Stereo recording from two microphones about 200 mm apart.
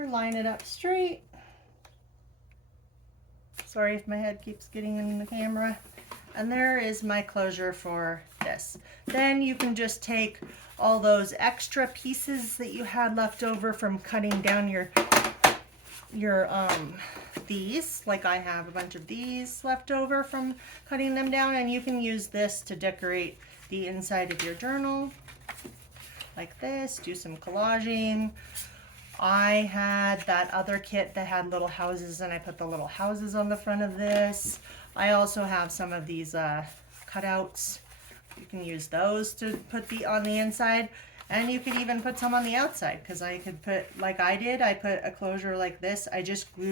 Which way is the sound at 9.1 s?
50° right (ahead or behind).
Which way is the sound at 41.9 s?
50° right (ahead or behind).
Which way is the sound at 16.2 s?
45° right (ahead or behind).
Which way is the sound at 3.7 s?
50° right (ahead or behind).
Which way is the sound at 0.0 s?
35° right (ahead or behind).